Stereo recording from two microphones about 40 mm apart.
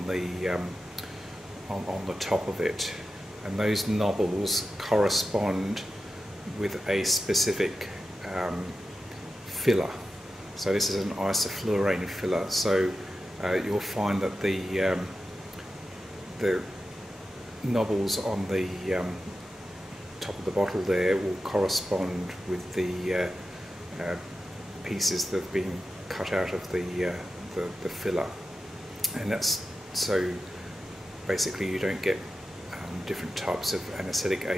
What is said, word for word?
the um, on, on the top of it, and those knobbles correspond with a specific um, filler. So this is an isoflurane filler. So uh, you'll find that the um, the knobbles on the um, top of the bottle there will correspond with the uh, uh, pieces that have been cut out of the, uh, the the filler, and that's so basically you don't get um, different types of anaesthetic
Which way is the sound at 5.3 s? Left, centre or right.
Centre.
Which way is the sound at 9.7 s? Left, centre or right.
Centre.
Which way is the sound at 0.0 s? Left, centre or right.
Centre.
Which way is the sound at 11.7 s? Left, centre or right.
Centre.